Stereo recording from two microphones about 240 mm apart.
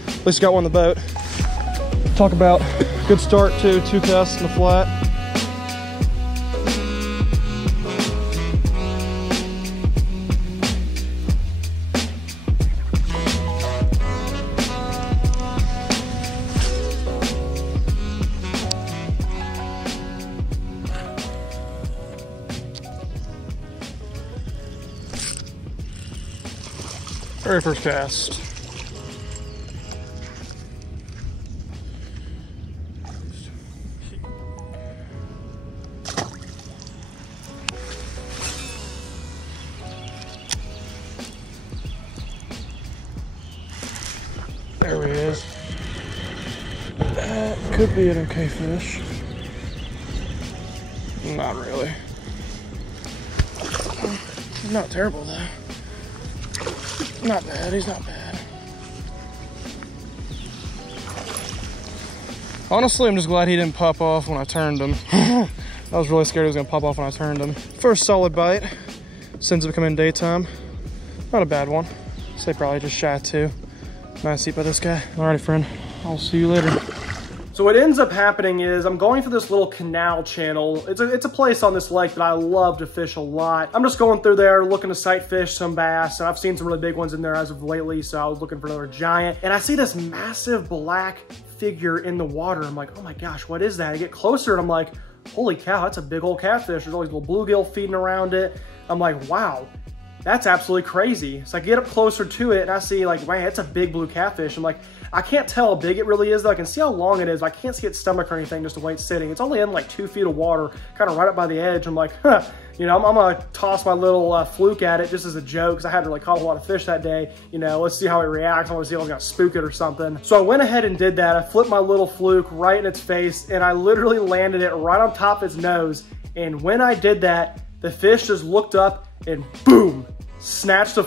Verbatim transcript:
At least got one on the boat. Talk about good start to two casts in the flat. Very first cast. There he is. That could be an okay fish. Not really. Not terrible though. Not bad, he's not bad. Honestly, I'm just glad he didn't pop off when I turned him. I was really scared he was gonna pop off when I turned him. First solid bite since it became in daytime. Not a bad one. I'd say probably just shy two. Nice eat by this guy. Alrighty, friend, I'll see you later. So what ends up happening is I'm going for this little canal channel. It's a, it's a place on this lake that I love to fish a lot. I'm just going through there looking to sight fish some bass, and I've seen some really big ones in there as of lately, so I was looking for another giant. And I see this massive black figure in the water. I'm like, oh my gosh, what is that? I get closer and I'm like, holy cow, that's a big old catfish. There's all these little bluegill feeding around it. I'm like, wow. That's absolutely crazy. So I get up closer to it and I see like, man, it's a big blue catfish. I'm like, I can't tell how big it really is though. I can see how long it is, but I can't see its stomach or anything just the way it's sitting. It's only in like two feet of water, kind of right up by the edge. I'm like, huh, you know, I'm, I'm gonna toss my little uh, fluke at it just as a joke because I hadn't really caught a lot of fish that day. You know, let's see how it reacts. I want to see if I was gonna spook it or something. So I went ahead and did that. I flipped my little fluke right in its face and I literally landed it right on top of its nose. And when I did that, the fish just looked up and boom, snatched the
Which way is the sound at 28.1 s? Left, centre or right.
Left.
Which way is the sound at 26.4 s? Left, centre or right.
Centre.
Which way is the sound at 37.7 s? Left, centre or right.
Centre.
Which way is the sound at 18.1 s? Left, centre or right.
Centre.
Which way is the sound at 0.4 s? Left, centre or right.
Centre.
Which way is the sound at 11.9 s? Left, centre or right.
Centre.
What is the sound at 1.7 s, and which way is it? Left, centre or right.
Music, centre.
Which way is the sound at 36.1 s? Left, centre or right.
Centre.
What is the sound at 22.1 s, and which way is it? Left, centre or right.
Music, centre.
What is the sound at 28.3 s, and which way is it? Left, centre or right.
Music, centre.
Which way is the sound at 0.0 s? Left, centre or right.
Centre.